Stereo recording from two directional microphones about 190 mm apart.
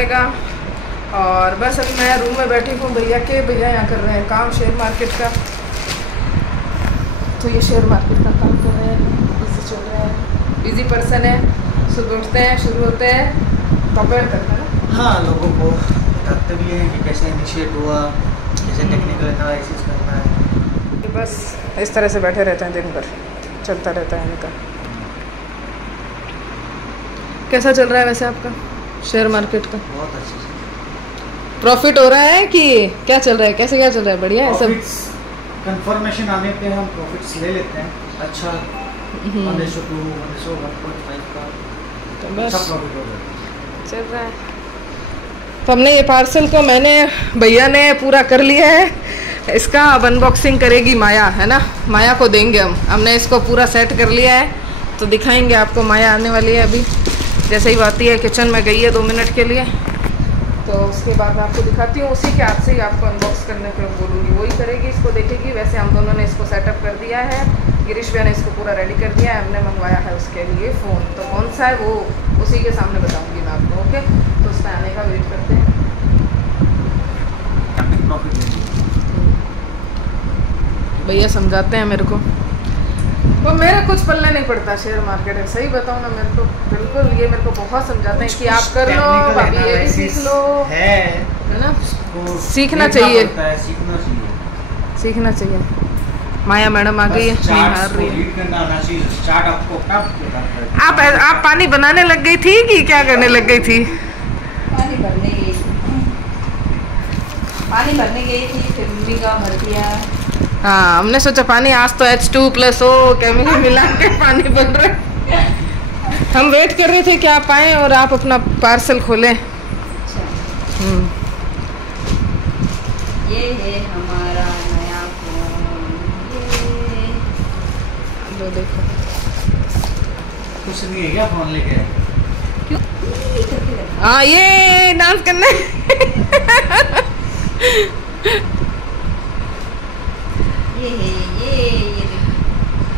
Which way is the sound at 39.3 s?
30° right (ahead or behind).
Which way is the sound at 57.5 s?
10° right (ahead or behind).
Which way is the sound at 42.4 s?
30° right (ahead or behind).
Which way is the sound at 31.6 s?
25° right (ahead or behind).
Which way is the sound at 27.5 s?
15° right (ahead or behind).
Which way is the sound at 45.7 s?
25° right (ahead or behind).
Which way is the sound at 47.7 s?
10° right (ahead or behind).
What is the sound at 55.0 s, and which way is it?
Speech, 35° right (ahead or behind).